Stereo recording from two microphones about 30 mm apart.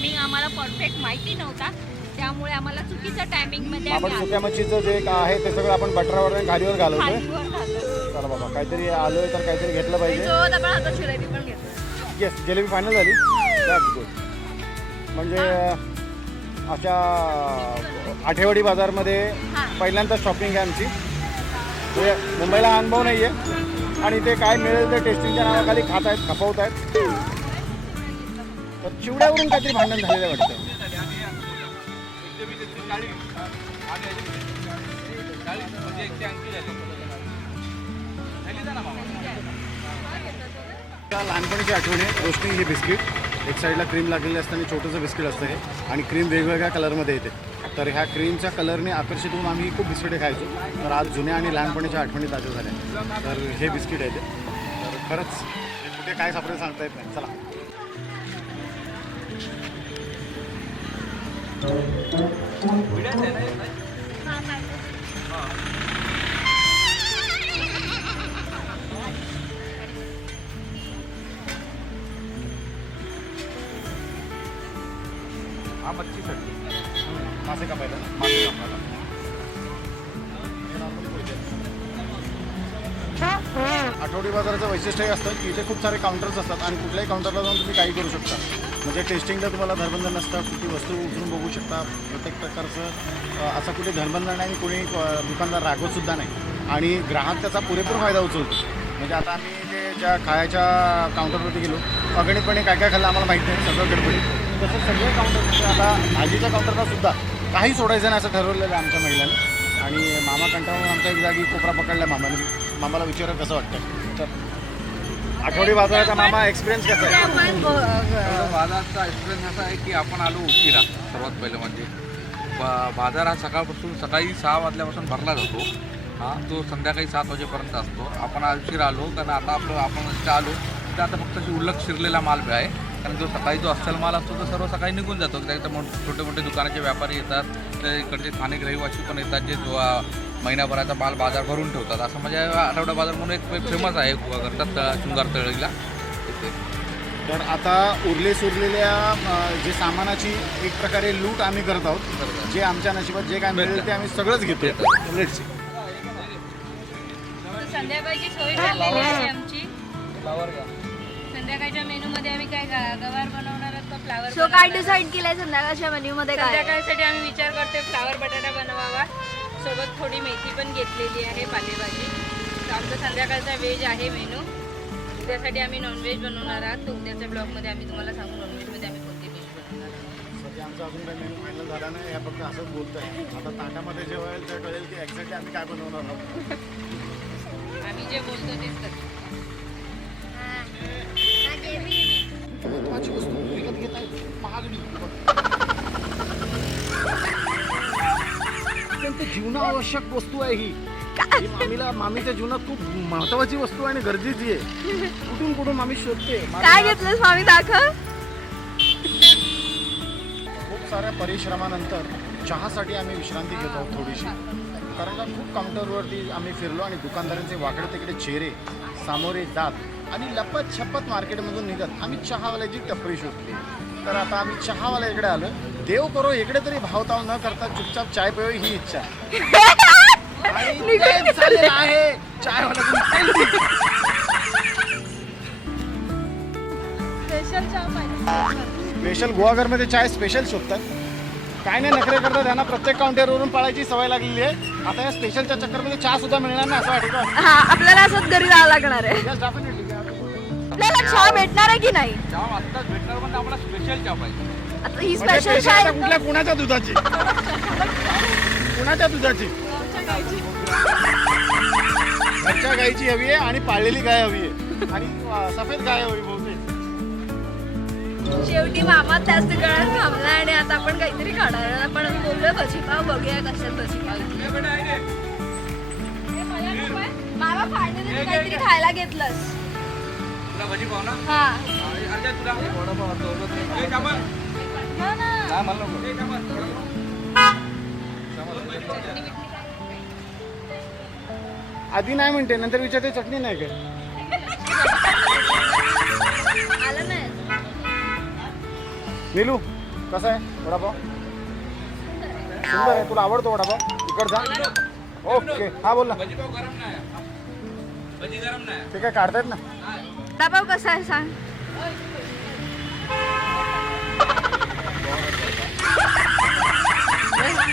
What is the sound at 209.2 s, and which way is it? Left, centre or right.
Vehicle, centre.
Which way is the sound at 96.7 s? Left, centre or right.
Right.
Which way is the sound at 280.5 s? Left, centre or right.
Right.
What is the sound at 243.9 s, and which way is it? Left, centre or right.
Speech, right.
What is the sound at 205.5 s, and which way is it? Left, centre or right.
Speech, left.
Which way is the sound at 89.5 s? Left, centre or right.
Centre.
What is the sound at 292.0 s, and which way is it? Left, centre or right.
A man's voice, left.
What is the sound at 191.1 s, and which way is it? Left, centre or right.
Vehicle, centre.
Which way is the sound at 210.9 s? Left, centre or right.
Right.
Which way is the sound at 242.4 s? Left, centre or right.
Right.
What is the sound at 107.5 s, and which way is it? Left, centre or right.
Speech, right.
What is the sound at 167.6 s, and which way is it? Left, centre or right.
Speech, centre.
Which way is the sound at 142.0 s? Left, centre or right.
Right.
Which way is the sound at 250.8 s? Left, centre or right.
Centre.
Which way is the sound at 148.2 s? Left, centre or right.
Centre.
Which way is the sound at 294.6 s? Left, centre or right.
Centre.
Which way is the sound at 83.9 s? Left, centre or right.
Centre.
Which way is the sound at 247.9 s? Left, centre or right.
Left.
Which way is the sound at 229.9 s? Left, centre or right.
Left.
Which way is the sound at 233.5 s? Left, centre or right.
Centre.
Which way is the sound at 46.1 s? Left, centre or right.
Centre.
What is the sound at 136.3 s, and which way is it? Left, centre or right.
Speech, right.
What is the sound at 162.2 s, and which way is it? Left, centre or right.
Speech, left.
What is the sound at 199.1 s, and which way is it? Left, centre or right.
Speech, left.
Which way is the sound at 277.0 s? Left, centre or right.
Centre.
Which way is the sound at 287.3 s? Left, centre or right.
Right.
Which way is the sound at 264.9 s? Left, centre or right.
Right.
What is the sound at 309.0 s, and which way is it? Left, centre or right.
Speech, left.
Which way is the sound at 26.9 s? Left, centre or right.
Centre.